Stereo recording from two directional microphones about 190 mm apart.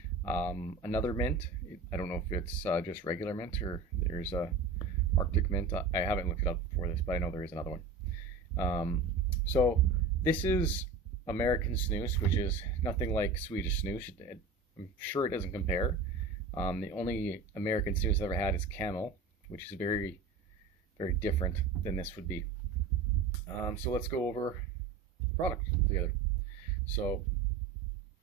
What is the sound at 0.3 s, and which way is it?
Speech, 10° left (ahead or behind).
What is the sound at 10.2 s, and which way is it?
Speech, 10° left (ahead or behind).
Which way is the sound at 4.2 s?
10° left (ahead or behind).